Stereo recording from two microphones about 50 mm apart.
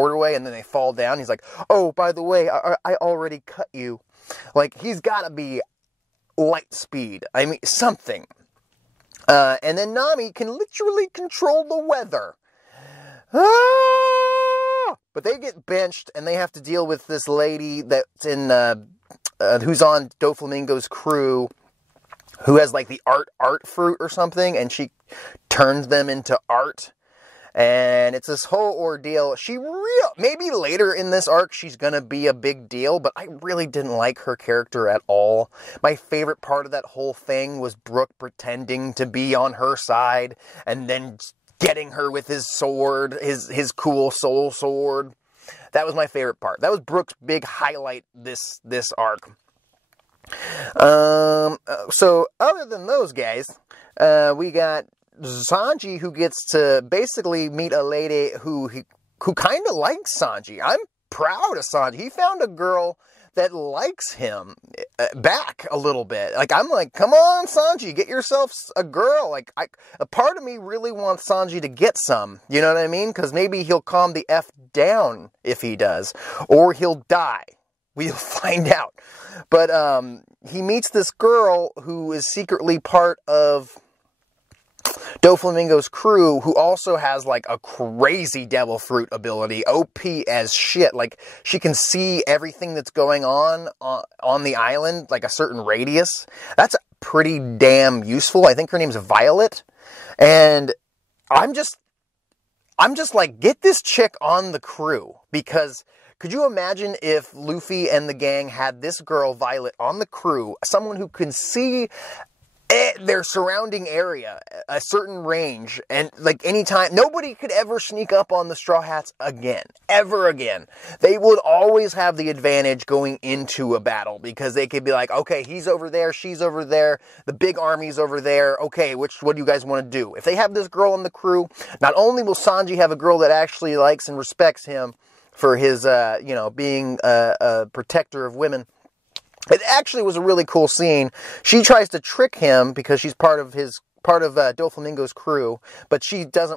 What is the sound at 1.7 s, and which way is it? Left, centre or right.
Speech, left.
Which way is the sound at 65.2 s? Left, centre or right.
Left.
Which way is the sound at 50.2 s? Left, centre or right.
Left.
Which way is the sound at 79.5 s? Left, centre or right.
Left.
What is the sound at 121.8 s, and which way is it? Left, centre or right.
Speech, left.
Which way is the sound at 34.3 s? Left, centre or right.
Right.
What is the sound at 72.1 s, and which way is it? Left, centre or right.
Speech, left.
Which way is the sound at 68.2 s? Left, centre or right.
Right.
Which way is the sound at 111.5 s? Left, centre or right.
Left.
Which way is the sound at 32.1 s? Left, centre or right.
Left.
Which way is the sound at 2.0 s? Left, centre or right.
Left.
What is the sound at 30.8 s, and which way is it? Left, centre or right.
Speech, left.